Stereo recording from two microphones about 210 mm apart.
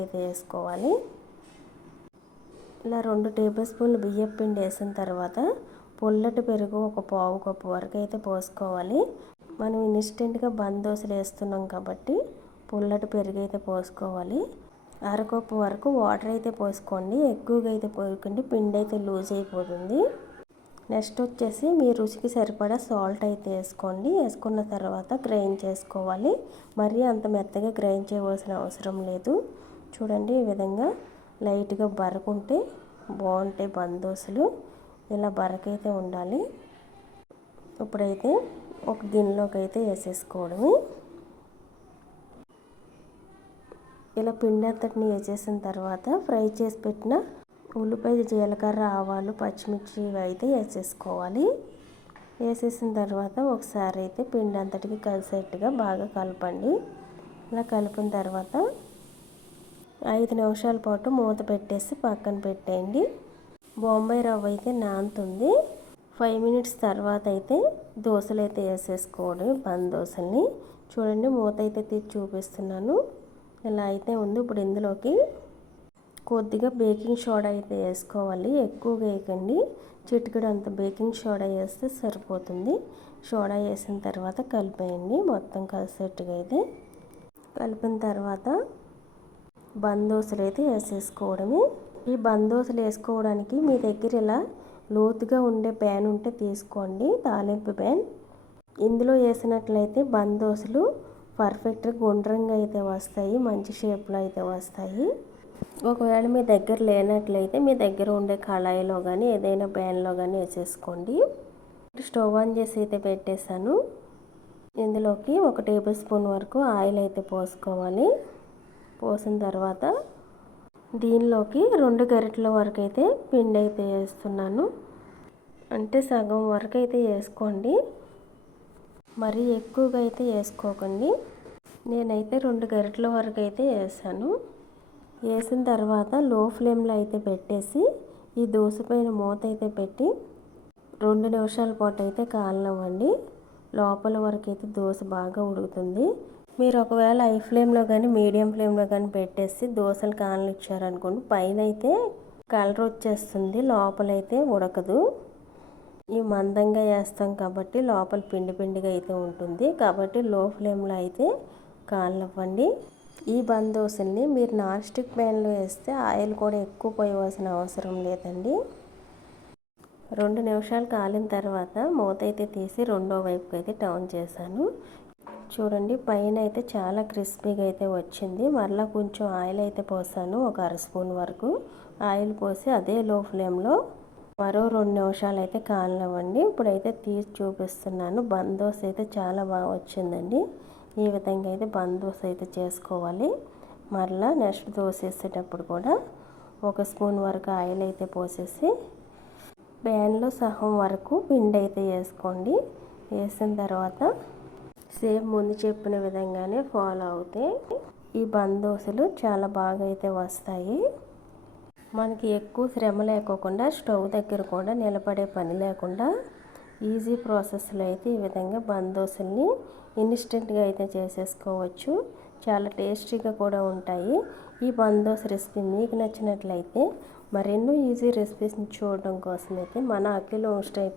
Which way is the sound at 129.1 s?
20° left (ahead or behind).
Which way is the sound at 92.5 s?
15° left (ahead or behind).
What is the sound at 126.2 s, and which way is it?
A woman's voice, 25° left (ahead or behind).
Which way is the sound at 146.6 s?
30° left (ahead or behind).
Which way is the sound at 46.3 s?
15° left (ahead or behind).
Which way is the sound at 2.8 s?
15° left (ahead or behind).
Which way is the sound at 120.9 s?
10° left (ahead or behind).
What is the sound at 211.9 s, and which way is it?
A woman's voice, 20° left (ahead or behind).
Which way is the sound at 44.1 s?
10° left (ahead or behind).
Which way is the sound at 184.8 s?
15° left (ahead or behind).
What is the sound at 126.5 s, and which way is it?
A woman's voice, 10° left (ahead or behind).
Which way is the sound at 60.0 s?
20° left (ahead or behind).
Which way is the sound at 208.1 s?
15° left (ahead or behind).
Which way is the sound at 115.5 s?
15° left (ahead or behind).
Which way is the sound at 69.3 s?
15° left (ahead or behind).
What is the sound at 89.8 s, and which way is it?
A woman's voice, 15° left (ahead or behind).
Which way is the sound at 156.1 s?
20° left (ahead or behind).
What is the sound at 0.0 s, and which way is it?
Speech, 15° left (ahead or behind).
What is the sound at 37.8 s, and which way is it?
A woman's voice, 15° left (ahead or behind).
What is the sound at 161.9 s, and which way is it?
A woman's voice, 20° left (ahead or behind).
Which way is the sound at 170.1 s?
15° left (ahead or behind).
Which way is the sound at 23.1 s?
20° left (ahead or behind).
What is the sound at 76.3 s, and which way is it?
A woman's voice, 15° left (ahead or behind).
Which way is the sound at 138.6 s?
20° left (ahead or behind).